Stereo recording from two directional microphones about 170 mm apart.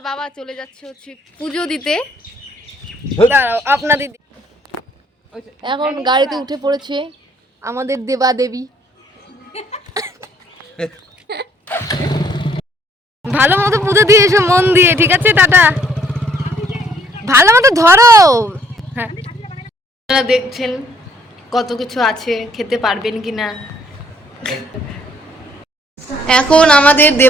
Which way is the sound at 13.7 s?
15° right (ahead or behind).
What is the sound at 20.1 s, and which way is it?
A woman's voice, 5° right (ahead or behind).